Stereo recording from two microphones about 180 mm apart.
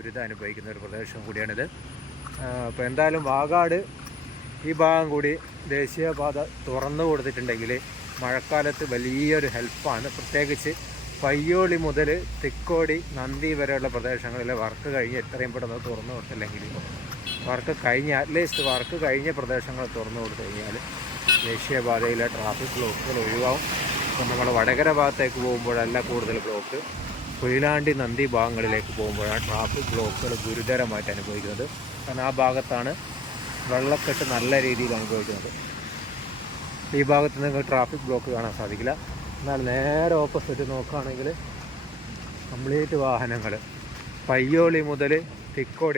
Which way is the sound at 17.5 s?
10° right (ahead or behind).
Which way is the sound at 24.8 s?
10° right (ahead or behind).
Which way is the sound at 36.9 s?
15° right (ahead or behind).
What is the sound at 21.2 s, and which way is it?
Speech, 15° right (ahead or behind).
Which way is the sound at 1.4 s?
10° right (ahead or behind).